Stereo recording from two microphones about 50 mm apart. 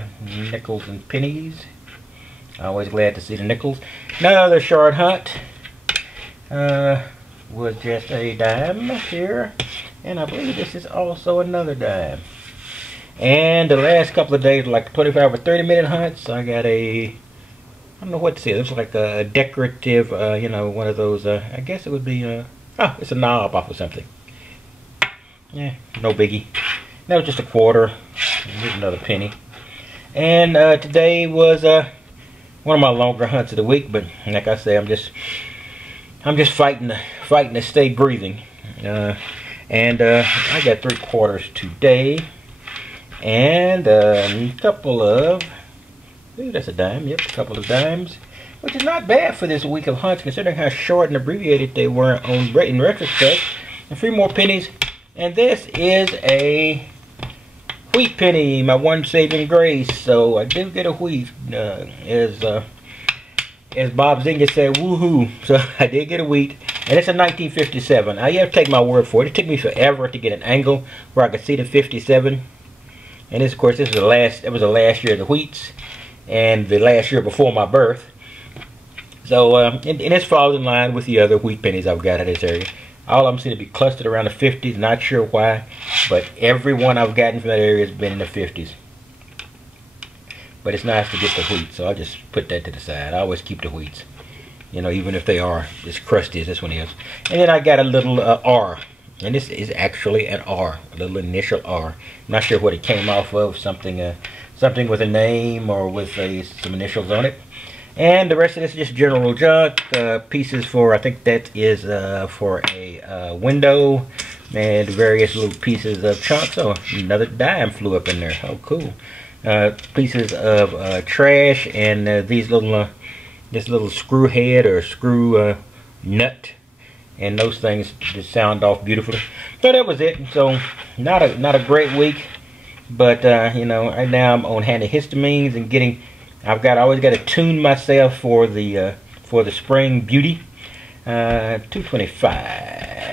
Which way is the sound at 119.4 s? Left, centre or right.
Right.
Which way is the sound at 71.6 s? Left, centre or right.
Right.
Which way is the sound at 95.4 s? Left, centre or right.
Centre.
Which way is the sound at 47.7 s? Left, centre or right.
Right.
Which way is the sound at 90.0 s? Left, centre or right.
Right.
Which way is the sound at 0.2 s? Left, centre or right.
Right.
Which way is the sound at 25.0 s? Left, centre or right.
Centre.